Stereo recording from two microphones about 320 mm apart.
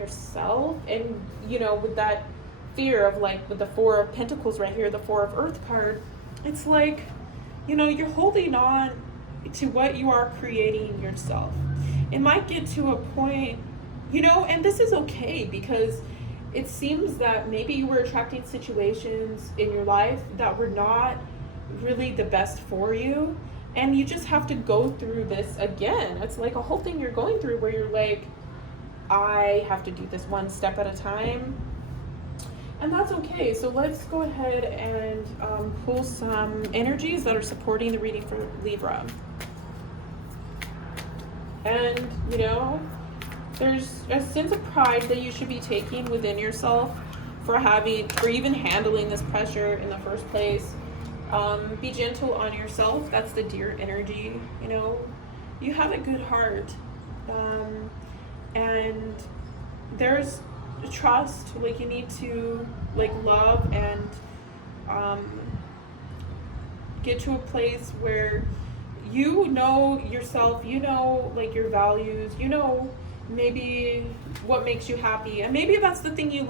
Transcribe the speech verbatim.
yourself, and you know, with that fear of like with the Four of Pentacles right here, the Four of Earth card, it's like, you know, you're holding on to what you are creating yourself. It might get to a point, you know, and this is okay, because it seems that maybe you were attracting situations in your life that were not really the best for you, and you just have to go through this again. It's like a whole thing you're going through where you're like, I have to do this one step at a time, and that's okay. So let's go ahead and um, pull some energies that are supporting the reading for Libra. And you know, there's a sense of pride that you should be taking within yourself for having, for even handling this pressure in the first place. Um, be gentle on yourself. That's the Deer energy. You know, you have a good heart, um, and there's trust. Like, you need to like love and um, get to a place where you know yourself. You know, like your values. You know, maybe what makes you happy, and maybe that's the thing you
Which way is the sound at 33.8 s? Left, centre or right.
Centre.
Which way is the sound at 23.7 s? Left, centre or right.
Right.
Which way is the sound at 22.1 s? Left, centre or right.
Right.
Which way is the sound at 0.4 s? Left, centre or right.
Centre.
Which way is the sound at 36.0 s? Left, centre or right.
Right.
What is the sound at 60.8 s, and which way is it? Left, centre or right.
Speech, right.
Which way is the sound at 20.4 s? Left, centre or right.
Right.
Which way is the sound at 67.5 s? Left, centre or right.
Right.